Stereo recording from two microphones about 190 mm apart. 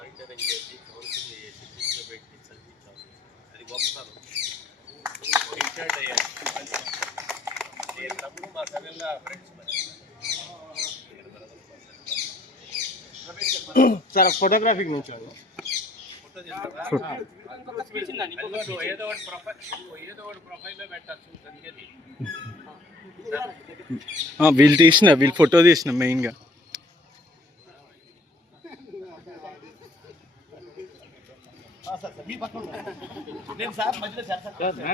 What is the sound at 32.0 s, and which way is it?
A man's voice, 5° left (ahead or behind).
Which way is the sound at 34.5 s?
45° left (ahead or behind).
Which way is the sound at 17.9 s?
20° right (ahead or behind).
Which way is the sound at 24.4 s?
15° right (ahead or behind).